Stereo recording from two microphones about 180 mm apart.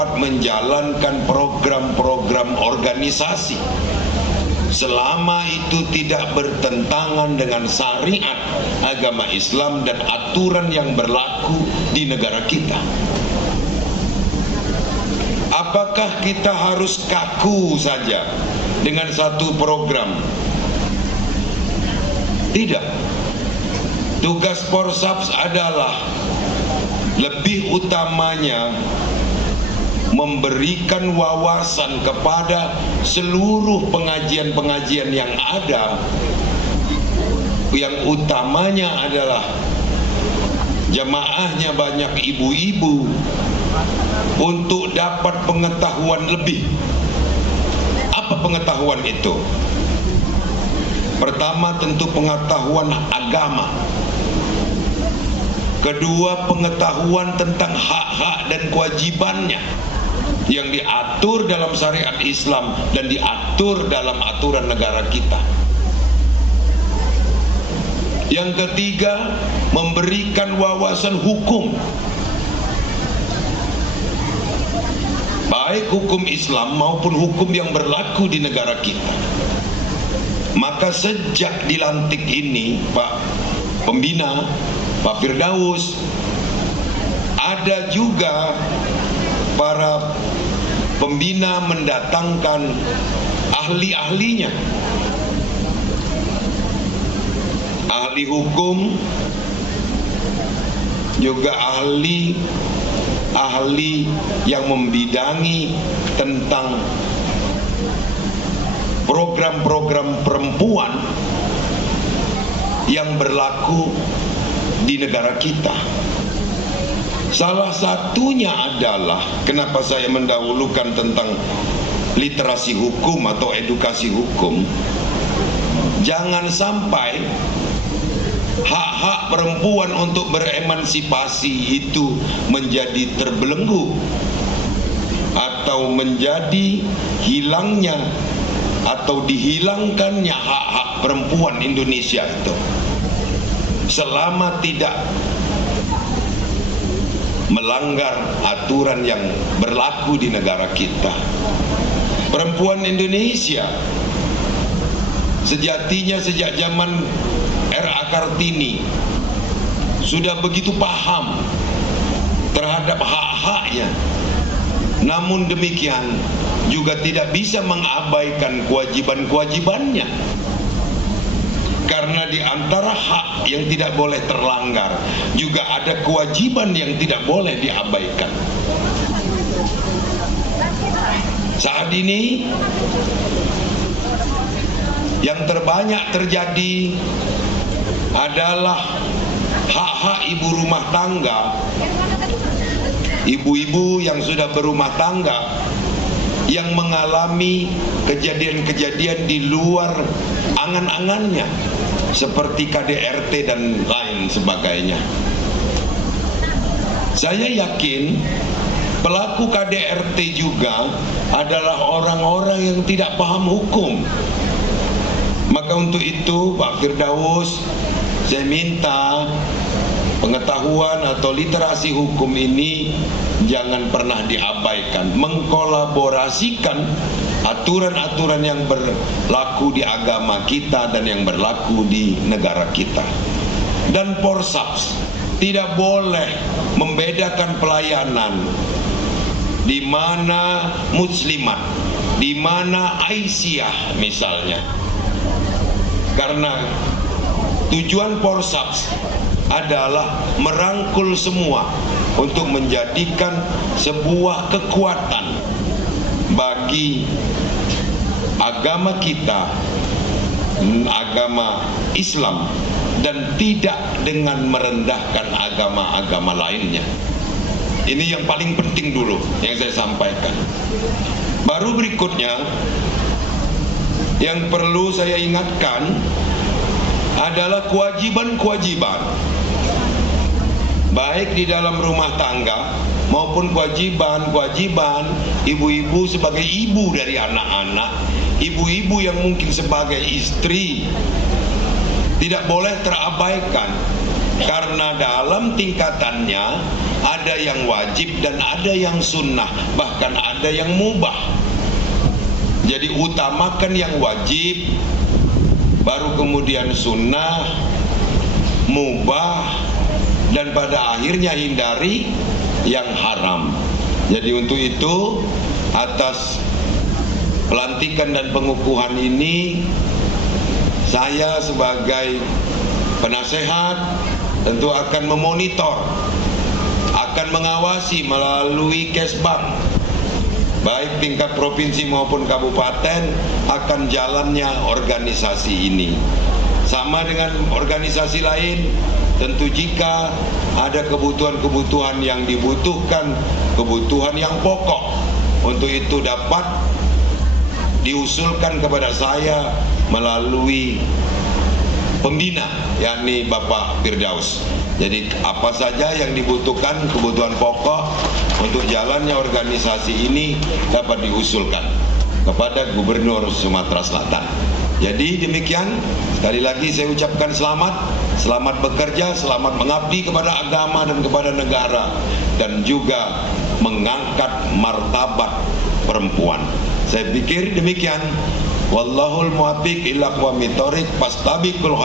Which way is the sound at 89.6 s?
40° left (ahead or behind).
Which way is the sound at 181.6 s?
40° left (ahead or behind).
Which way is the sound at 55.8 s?
40° left (ahead or behind).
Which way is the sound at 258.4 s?
40° left (ahead or behind).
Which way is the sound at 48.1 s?
40° left (ahead or behind).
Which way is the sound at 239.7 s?
40° left (ahead or behind).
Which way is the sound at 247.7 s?
40° left (ahead or behind).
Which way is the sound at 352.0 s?
40° left (ahead or behind).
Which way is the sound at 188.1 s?
40° left (ahead or behind).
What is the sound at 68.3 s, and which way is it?
A man's voice, 40° left (ahead or behind).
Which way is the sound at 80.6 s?
40° left (ahead or behind).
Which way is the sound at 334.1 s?
40° left (ahead or behind).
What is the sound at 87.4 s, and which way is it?
A man's voice, 40° left (ahead or behind).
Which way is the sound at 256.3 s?
40° left (ahead or behind).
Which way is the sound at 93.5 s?
40° left (ahead or behind).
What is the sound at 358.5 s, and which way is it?
A man's voice, 40° left (ahead or behind).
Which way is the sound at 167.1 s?
40° left (ahead or behind).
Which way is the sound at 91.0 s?
40° left (ahead or behind).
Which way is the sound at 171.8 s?
40° left (ahead or behind).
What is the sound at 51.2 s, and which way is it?
A man's voice, 40° left (ahead or behind).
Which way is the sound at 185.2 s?
40° left (ahead or behind).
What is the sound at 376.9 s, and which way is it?
A man's voice, 40° left (ahead or behind).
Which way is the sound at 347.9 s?
40° left (ahead or behind).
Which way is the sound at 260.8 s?
40° left (ahead or behind).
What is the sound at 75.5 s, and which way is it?
A man's voice, 40° left (ahead or behind).